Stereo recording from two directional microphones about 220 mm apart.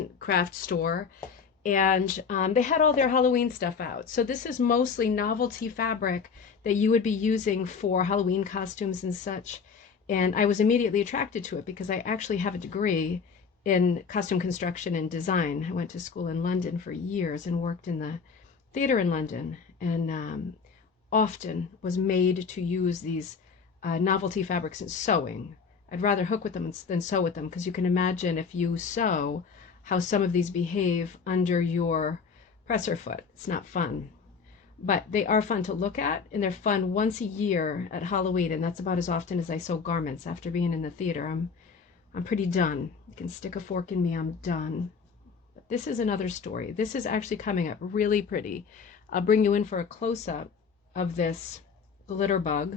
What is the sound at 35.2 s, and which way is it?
Speech, 35° left (ahead or behind).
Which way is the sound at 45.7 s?
35° left (ahead or behind).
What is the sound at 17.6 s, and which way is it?
Speech, 35° left (ahead or behind).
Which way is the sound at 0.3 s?
40° left (ahead or behind).